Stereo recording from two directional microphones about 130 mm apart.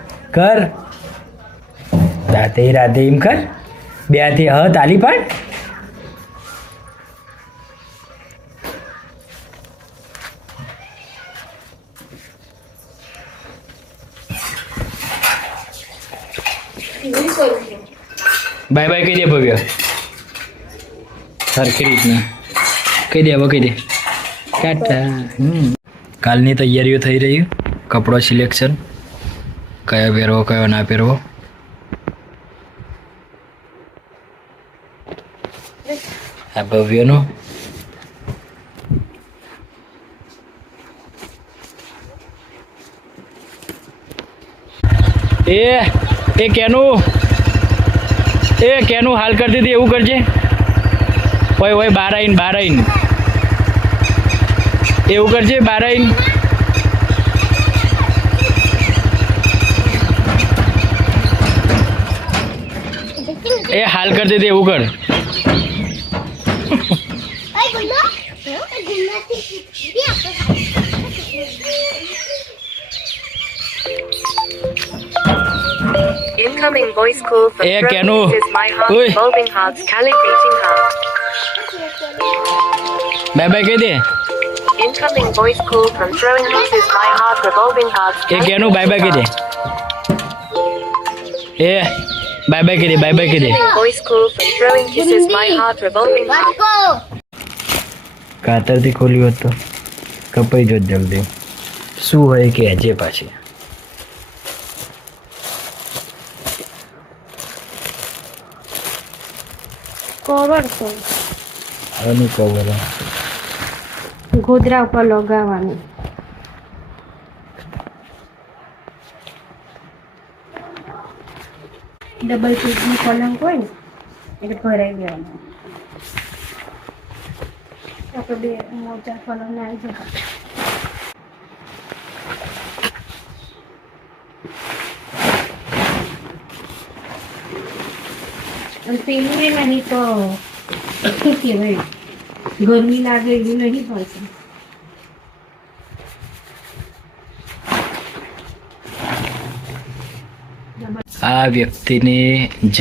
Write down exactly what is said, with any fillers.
કર રાતે રાતે એમ કર બે હાથે હ તાલી પાડ બાય બાય કહી દે ભવ્ય સરખી રીતના કહી દે હવે કહી દે ટાટા હમ કાલની તૈયારીઓ થઈ રહી કપડો સિલેક્શન કયો પહેરવો કયો ના પહેરવો આ ભવ્યનો એ એ કેનું એ કેનું હાલ કરતી હતી એવું કરજે હોય હોય બાર આવીને બાર આવીને એવું કરજે બાર આવીને એ હાલ કરતી હતી એવું કર Incoming voice call from yeah, Kenu. Is my heart revolving hearts calibrating heart. Bye bye कह दे. Incoming voice call from throwing loose is my heart revolving hearts. ये Kenu bye bye कह दे. ये bye bye कह दे bye bye कह दे. Incoming voice call from throwing loose is my heart revolving hearts. કાતરથી ખોલ્યું હોત તો કપાઈ જોત જલ્દી શું હોય કે હજે પાછી કવર તો આનું કવર ગોદરા ઉપર લગાવવાનું ડબલ પીસની પલંગ હોય ને એટલે ભરાઈ દેવાનું આપણે બે મોટા પલંગ આવી જતા પેલું એ નહીં તો શું કહેવાય ગરમી લાગે એવું નહીં હોય છે આ વ્યક્તિને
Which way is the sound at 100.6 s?
25° left (ahead or behind).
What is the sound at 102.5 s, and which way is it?
Speech, 55° left (ahead or behind).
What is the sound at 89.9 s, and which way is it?
Music, centre (ahead or behind).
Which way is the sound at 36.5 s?
Centre (ahead or behind).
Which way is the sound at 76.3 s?
20° left (ahead or behind).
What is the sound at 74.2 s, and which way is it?
Music, 5° left (ahead or behind).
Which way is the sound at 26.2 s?
15° left (ahead or behind).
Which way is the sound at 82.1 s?
Centre (ahead or behind).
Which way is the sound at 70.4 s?
15° left (ahead or behind).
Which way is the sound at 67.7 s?
30° left (ahead or behind).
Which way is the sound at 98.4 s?
20° left (ahead or behind).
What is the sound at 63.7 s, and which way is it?
Speech, 10° left (ahead or behind).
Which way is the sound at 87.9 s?
Centre (ahead or behind).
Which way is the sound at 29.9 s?
25° left (ahead or behind).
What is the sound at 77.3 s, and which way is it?
Speech, 5° left (ahead or behind).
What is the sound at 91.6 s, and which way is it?
Speech, 5° left (ahead or behind).